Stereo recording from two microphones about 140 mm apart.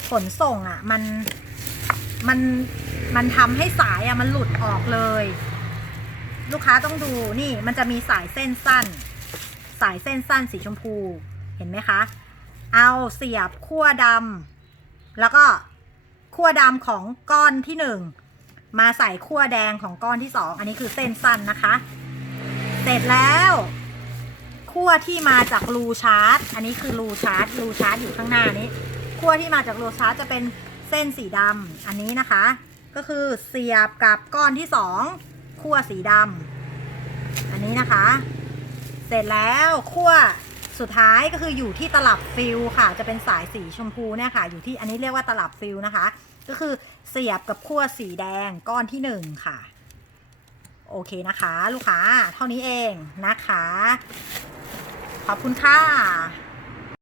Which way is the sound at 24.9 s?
25° left (ahead or behind).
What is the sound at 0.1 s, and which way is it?
A woman's voice, 10° left (ahead or behind).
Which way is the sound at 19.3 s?
20° left (ahead or behind).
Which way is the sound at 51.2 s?
30° left (ahead or behind).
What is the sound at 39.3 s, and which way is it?
A woman's voice, 30° left (ahead or behind).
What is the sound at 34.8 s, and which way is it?
Speech, 15° left (ahead or behind).